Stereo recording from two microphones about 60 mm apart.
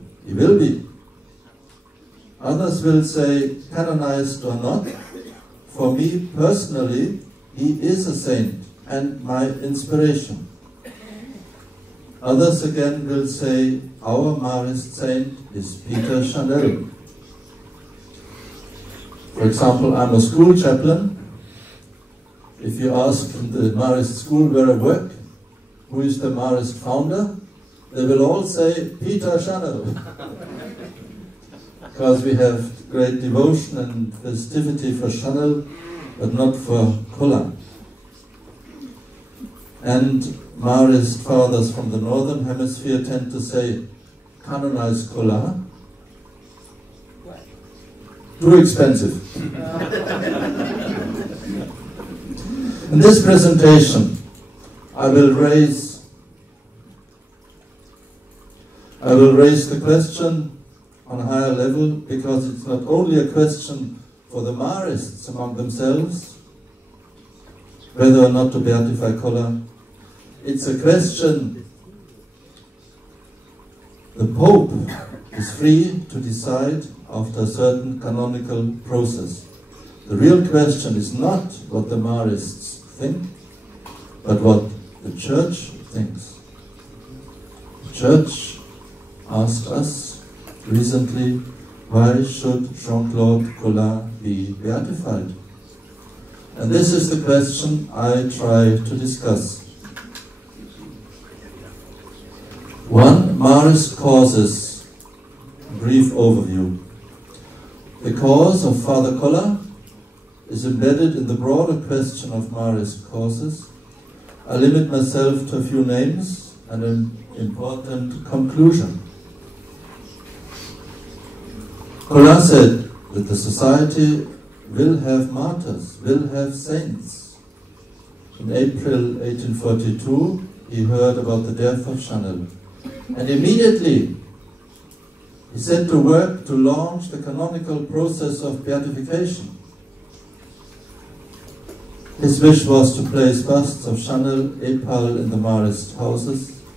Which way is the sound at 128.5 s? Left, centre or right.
Left.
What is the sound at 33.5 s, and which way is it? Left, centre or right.
A man's voice, left.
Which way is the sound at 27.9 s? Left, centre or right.
Left.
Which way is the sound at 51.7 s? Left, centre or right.
Right.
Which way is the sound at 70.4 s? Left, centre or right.
Left.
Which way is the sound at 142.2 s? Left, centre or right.
Left.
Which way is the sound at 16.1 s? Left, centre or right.
Left.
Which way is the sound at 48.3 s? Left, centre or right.
Left.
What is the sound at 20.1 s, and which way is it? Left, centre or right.
A man's voice, left.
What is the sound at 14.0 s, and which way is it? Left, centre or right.
A man's voice, left.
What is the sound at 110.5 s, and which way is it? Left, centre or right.
A man's voice, left.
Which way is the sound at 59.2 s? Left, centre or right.
Left.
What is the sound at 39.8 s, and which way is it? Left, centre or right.
A man's voice, left.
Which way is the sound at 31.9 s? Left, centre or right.
Centre.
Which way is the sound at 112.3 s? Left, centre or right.
Left.